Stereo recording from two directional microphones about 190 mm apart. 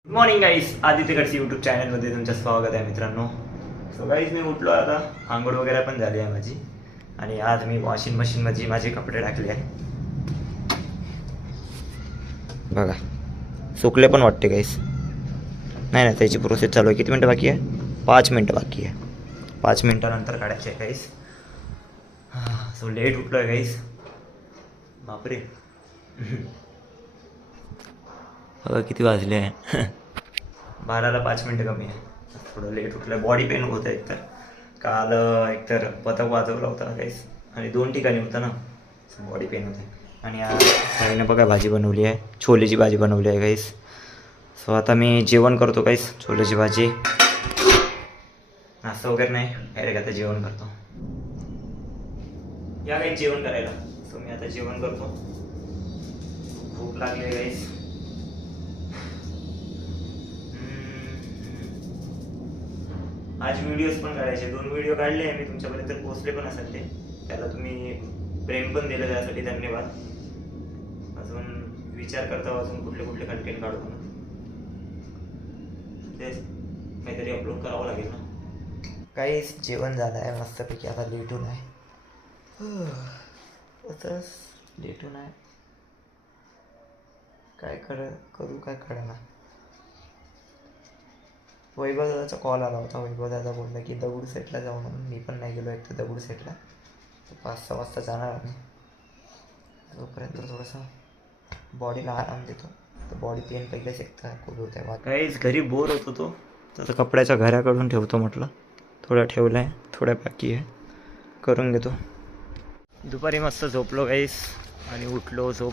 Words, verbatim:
Good morning गाईस, Aditya Khadse YouTube चॅनलमध्ये तुमचं स्वागत आहे मित्रांनो. सो गाईस, मी उठलो आता, आंघोळ वगैरे पण झाली आहे माझी आणि आज मी वॉशिंग मशीनमध्ये माझे कपडे टाकले आहे. बघा, सुकले पण वाटते गाईस. नाही नाही, त्याची प्रोसेस चालू आहे. किती मिनटं बाकी आहे? पाच मिनटं बाकी आहे. पाच मिनटानंतर काढायचे आहे गाईस. सो लेट उठलो आहे गाईस. बापरे, बघा किती वाजले आहे. बाराला पाच मिनटं कमी आहे. थोडं लेट उठलं. बॉडी पेन होतं एकतर. काल एकतर पतंग वाजवला होता गाईस आणि दोन ठिकाणी होतं ना, बॉडी पेन होते. आणि आज ताईनं बघा भाजी बनवली आहे, छोलेची भाजी बनवली आहे गाईस. सो आता मी जेवण करतो गाईस. छोलेची भाजी, नाश्ता वगैरे नाही, डायरेक्ट आता जेवण करतो. या गाईस जेवण करायला. सो मी आता जेवण करतो. भूक लागली आहे गाईस. आज व्हिडिओज पण काढायचे. दोन व्हिडिओ काढले आहे मी, तुमच्यापर्यंत पोचले पण असेल ते. त्याला तुम्ही प्रेम पण दिलं, त्यासाठी धन्यवाद. अजून विचार करता अजून कुठले कुठले कंटेंट काढू म्हणून. तेच काहीतरी अपलोड करावं लागेल ना. काहीच जेवण झालं आहे मस्तपैकी. आता लेटून आहे, आताच लेटून आहे. काय कर करू काय कळना. वैभव दादाचा कॉल आला होता. वैभव दादा बोलला की दगड सेटला जाऊ म्हणून. मी पण नाही गेलो एक तर दगड सेटला. पाच सहा वाजता जाणार आम्ही. तोपर्यंत थोडंसं बॉडीला आराम देतो. तर बॉडी पेन पहिलेच एक तर खूप होत आहे. काहीच घरी बोर होत होतो, तर कपड्याच्या घराकडून ठेवतो म्हटलं. थोडं ठेवलं आहे, थोड्या बाकी आहे, करून घेतो. दुपारी मस्त झोपलो गाईस आणि उठलो. झोप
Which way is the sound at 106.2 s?
Centre (ahead or behind).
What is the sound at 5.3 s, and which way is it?
Speech, 15° left (ahead or behind).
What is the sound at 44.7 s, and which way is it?
Speech, 5° left (ahead or behind).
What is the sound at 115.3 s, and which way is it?
Speech, centre (ahead or behind).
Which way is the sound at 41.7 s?
Centre (ahead or behind).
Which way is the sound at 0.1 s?
15° left (ahead or behind).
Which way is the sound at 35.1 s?
10° left (ahead or behind).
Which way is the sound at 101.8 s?
15° left (ahead or behind).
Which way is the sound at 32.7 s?
10° left (ahead or behind).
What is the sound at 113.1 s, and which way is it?
Speech, 10° left (ahead or behind).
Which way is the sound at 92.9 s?
15° left (ahead or behind).